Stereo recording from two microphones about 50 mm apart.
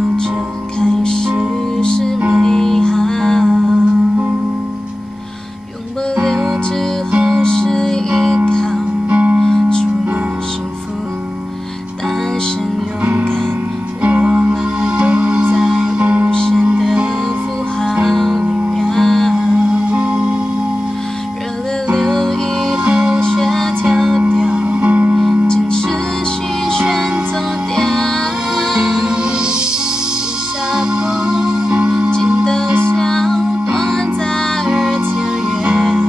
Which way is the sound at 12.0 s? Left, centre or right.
Centre.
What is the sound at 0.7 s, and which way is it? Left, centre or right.
Music, centre.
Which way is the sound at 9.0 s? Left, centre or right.
Right.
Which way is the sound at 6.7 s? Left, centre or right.
Centre.